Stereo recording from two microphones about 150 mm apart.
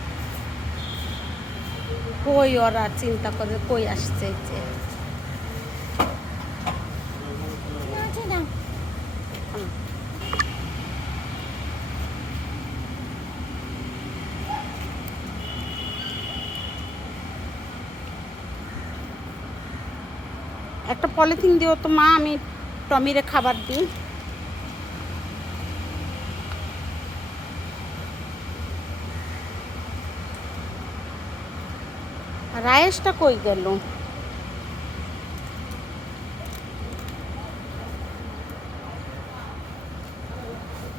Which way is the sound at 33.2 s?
20° left (ahead or behind).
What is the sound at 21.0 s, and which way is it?
Speech, 10° left (ahead or behind).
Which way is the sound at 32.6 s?
Centre (ahead or behind).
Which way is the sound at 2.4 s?
5° left (ahead or behind).